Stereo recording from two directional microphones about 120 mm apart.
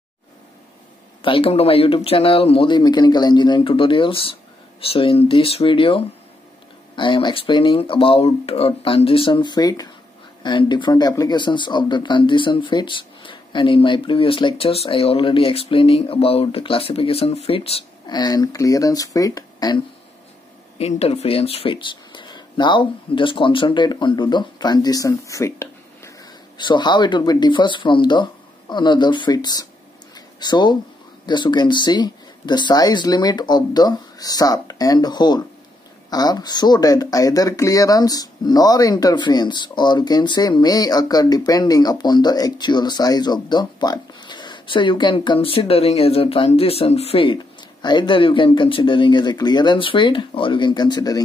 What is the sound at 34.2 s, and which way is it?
Speech, 30° left (ahead or behind).